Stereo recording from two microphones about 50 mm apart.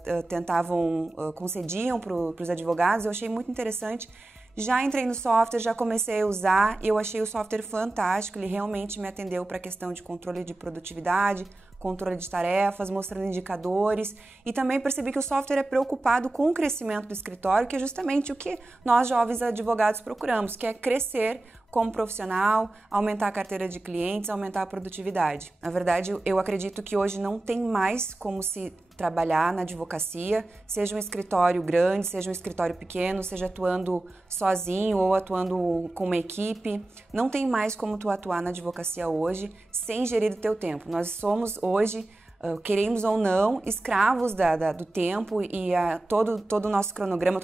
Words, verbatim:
uh, tentavam, uh, concediam para os advogados, eu achei muito interessante. Já entrei no software, já comecei a usar, eu achei o software fantástico, ele realmente me atendeu para a questão de controle de produtividade, controle de tarefas, mostrando indicadores, e também percebi que o software é preocupado com o crescimento do escritório, que é justamente o que nós jovens advogados procuramos, que é crescer como profissional, aumentar a carteira de clientes, aumentar a produtividade. Na verdade, eu acredito que hoje não tem mais como se trabalhar na advocacia, seja um escritório grande, seja um escritório pequeno, seja atuando sozinho ou atuando com uma equipe. Não tem mais como tu atuar na advocacia hoje sem gerir o teu tempo. Nós somos hoje, uh, queremos ou não, escravos da, da, do tempo e a, todo, todo o nosso cronograma,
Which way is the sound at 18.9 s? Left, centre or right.
Right.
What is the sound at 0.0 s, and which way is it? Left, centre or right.
A woman's voice, centre.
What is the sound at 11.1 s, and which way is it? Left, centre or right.
Speech, right.